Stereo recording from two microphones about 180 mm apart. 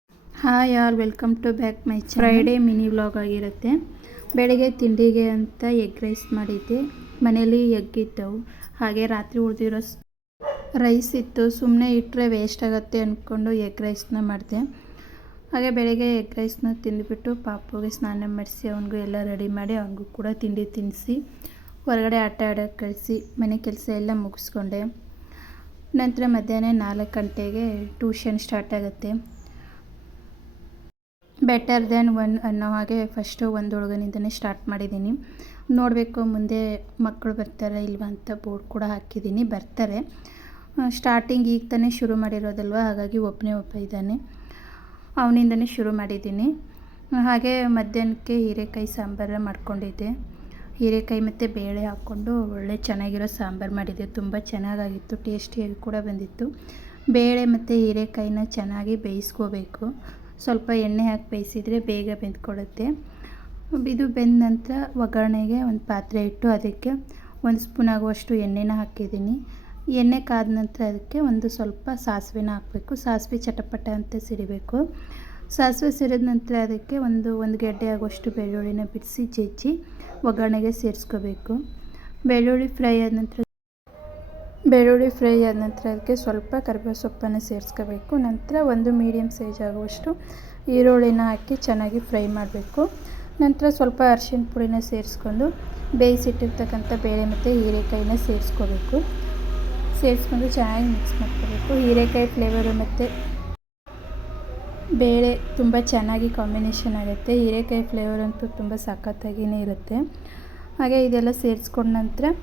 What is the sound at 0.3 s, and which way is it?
A woman's voice, 15° right (ahead or behind).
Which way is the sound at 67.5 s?
15° right (ahead or behind).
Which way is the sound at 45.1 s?
10° right (ahead or behind).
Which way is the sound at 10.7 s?
20° right (ahead or behind).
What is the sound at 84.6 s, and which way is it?
A woman's voice, 20° right (ahead or behind).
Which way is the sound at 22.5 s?
20° right (ahead or behind).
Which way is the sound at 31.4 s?
20° right (ahead or behind).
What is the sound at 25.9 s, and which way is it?
A woman's voice, 15° right (ahead or behind).